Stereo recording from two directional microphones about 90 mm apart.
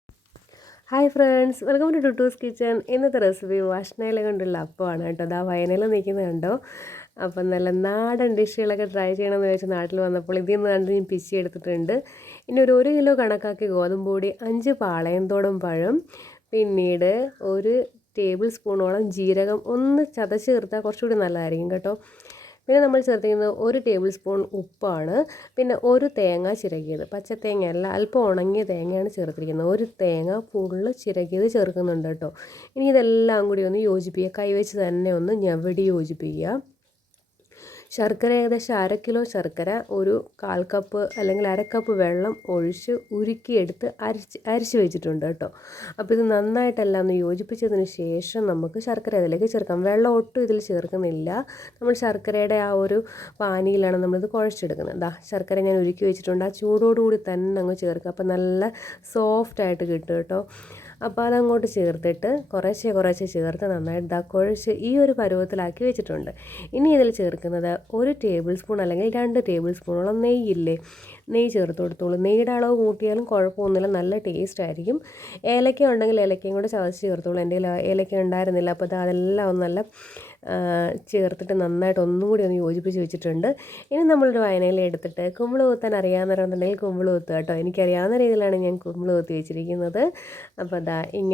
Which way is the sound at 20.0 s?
35° left (ahead or behind).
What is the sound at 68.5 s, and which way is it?
A woman's voice, 25° left (ahead or behind).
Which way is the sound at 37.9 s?
35° left (ahead or behind).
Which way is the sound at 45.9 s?
35° left (ahead or behind).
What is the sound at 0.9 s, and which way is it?
Speech, 35° left (ahead or behind).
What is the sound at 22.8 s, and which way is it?
Speech, 35° left (ahead or behind).